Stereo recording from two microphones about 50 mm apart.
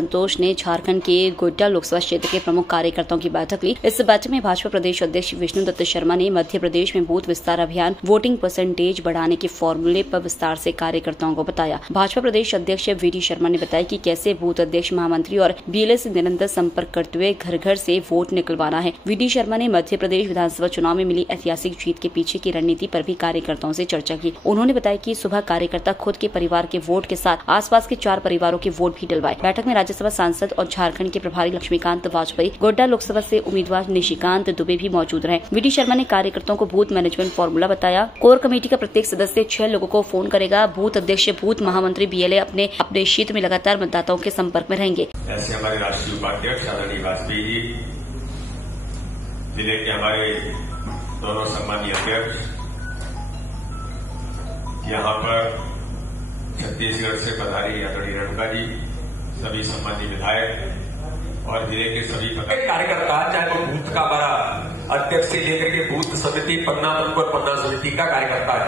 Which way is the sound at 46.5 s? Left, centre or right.
Left.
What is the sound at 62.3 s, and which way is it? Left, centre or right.
A man's voice, right.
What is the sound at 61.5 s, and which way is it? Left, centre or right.
Speech, left.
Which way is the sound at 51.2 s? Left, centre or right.
Left.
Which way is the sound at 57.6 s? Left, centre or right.
Left.